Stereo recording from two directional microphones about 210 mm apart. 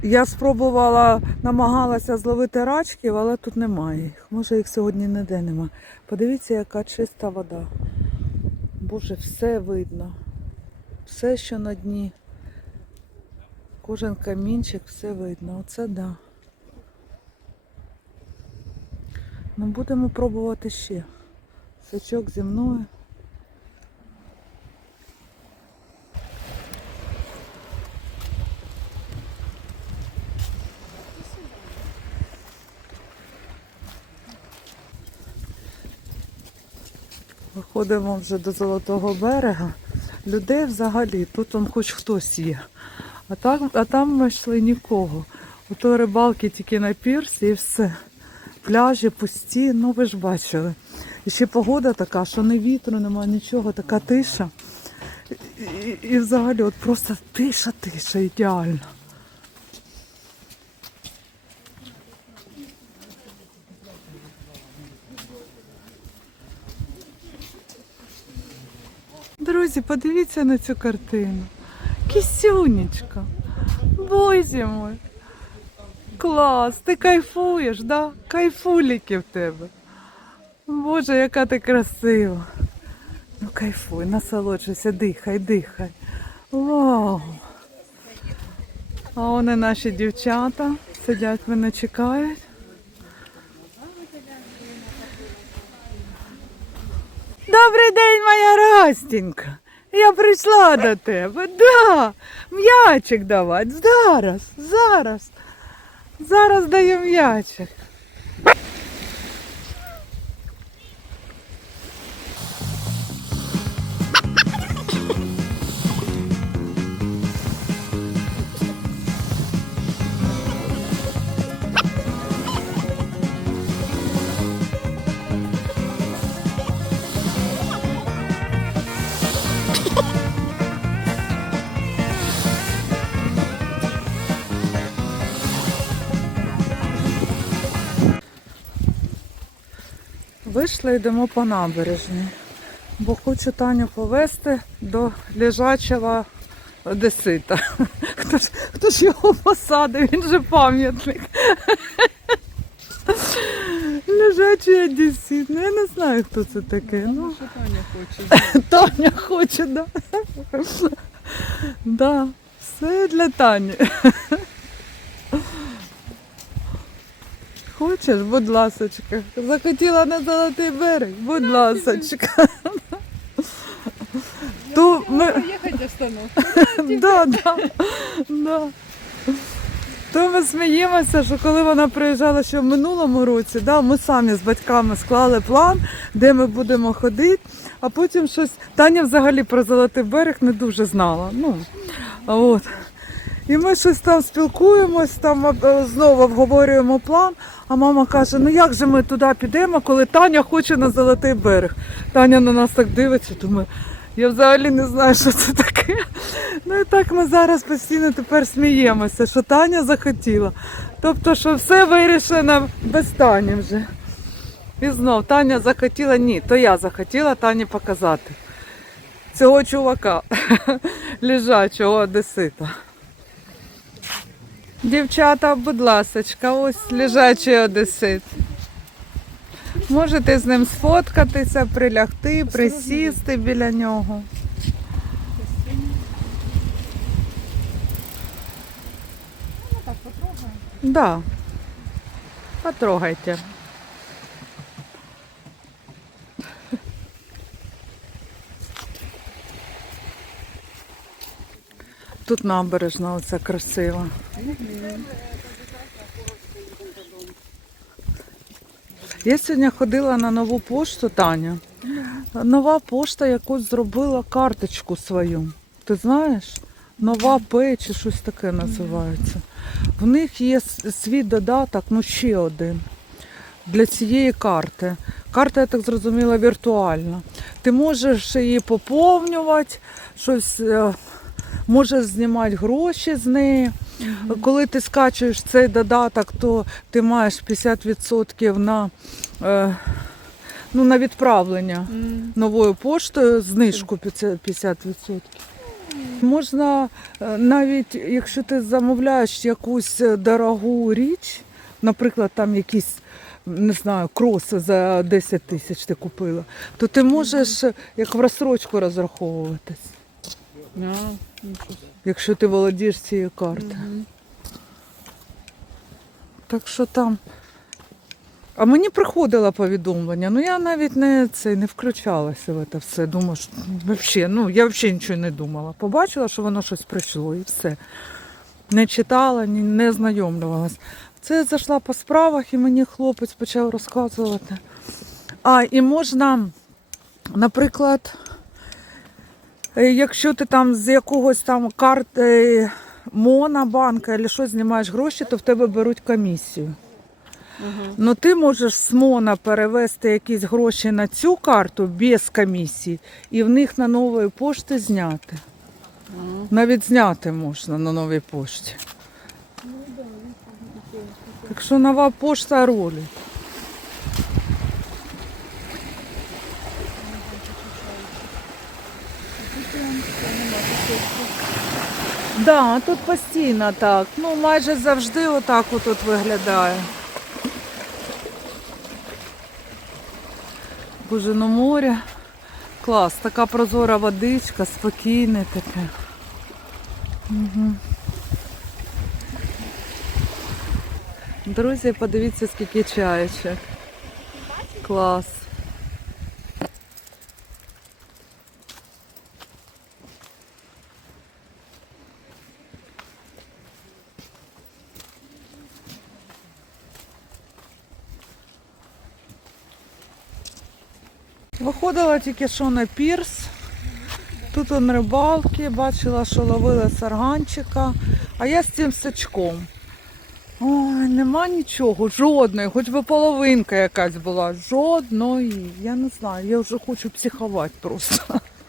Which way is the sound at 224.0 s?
10° right (ahead or behind).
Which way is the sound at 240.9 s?
5° right (ahead or behind).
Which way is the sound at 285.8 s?
Centre (ahead or behind).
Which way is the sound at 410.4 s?
15° left (ahead or behind).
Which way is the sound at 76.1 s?
5° left (ahead or behind).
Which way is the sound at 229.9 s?
5° right (ahead or behind).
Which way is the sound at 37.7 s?
10° left (ahead or behind).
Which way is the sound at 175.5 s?
40° left (ahead or behind).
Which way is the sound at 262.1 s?
15° left (ahead or behind).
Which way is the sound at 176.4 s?
15° left (ahead or behind).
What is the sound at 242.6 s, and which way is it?
Speech, 5° right (ahead or behind).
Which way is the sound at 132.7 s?
Centre (ahead or behind).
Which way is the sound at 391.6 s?
5° left (ahead or behind).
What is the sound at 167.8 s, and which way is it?
Speech, 15° left (ahead or behind).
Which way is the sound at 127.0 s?
20° right (ahead or behind).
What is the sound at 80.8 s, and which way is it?
Speech, 5° left (ahead or behind).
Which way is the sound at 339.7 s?
10° left (ahead or behind).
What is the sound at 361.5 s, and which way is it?
Speech, 10° left (ahead or behind).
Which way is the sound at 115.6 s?
25° right (ahead or behind).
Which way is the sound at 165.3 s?
10° left (ahead or behind).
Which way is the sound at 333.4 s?
Centre (ahead or behind).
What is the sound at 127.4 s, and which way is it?
Music, centre (ahead or behind).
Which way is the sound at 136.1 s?
Centre (ahead or behind).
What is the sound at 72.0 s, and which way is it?
Speech, 5° left (ahead or behind).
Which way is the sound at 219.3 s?
10° left (ahead or behind).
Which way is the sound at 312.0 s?
Centre (ahead or behind).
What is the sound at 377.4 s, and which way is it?
Stream, 10° left (ahead or behind).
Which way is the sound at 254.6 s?
55° right (ahead or behind).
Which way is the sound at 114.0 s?
Centre (ahead or behind).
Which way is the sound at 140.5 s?
5° left (ahead or behind).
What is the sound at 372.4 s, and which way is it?
Speech, 5° right (ahead or behind).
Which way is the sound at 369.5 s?
50° right (ahead or behind).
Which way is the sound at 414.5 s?
Centre (ahead or behind).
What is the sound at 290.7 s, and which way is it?
Speech, 5° right (ahead or behind).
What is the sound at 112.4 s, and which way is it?
Music, 20° right (ahead or behind).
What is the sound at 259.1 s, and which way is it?
Speech, 5° left (ahead or behind).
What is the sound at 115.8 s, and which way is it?
Music, centre (ahead or behind).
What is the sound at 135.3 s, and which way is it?
Music, 20° right (ahead or behind).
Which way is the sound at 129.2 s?
20° right (ahead or behind).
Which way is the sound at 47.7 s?
10° left (ahead or behind).